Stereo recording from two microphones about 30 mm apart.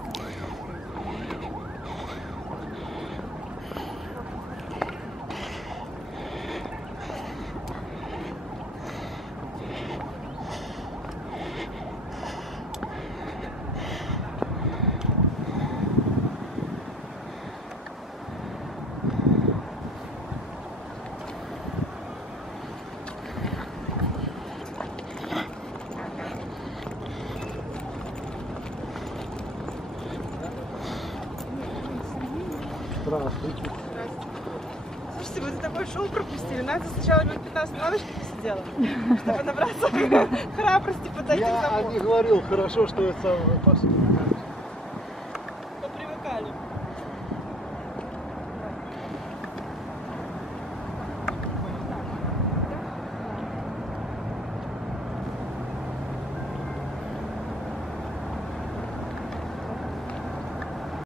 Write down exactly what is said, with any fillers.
Здравствуйте. Здравствуйте. Слушайте, мы за тобой шоу пропустили. Надо сначала минут пятнадцать на лавочке посидела, чтобы набраться храбрости подойти к замку. Я не говорил, хорошо, что это самое пошли. Попривыкали.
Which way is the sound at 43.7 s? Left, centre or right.
Left.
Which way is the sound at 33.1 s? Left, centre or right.
Centre.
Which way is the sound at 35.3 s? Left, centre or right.
Left.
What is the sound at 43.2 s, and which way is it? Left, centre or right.
Speech, centre.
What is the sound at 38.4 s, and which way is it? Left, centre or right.
Speech, centre.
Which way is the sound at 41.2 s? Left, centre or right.
Centre.